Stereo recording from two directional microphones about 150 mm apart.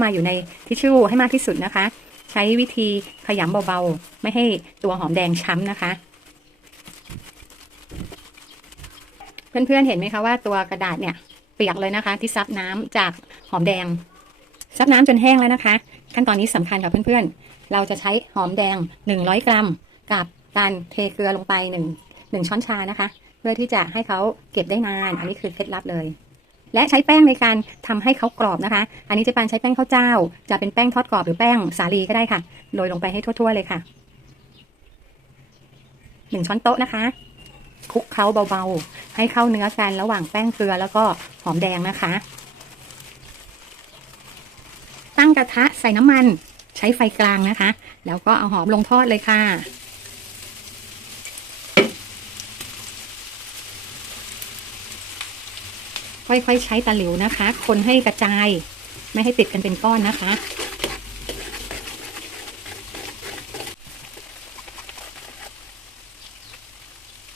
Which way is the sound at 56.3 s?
50° right (ahead or behind).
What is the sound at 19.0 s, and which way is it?
A woman's voice, 45° right (ahead or behind).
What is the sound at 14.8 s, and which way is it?
A woman's voice, 45° right (ahead or behind).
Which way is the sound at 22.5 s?
25° right (ahead or behind).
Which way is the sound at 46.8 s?
75° right (ahead or behind).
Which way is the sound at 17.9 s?
25° right (ahead or behind).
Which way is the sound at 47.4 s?
60° right (ahead or behind).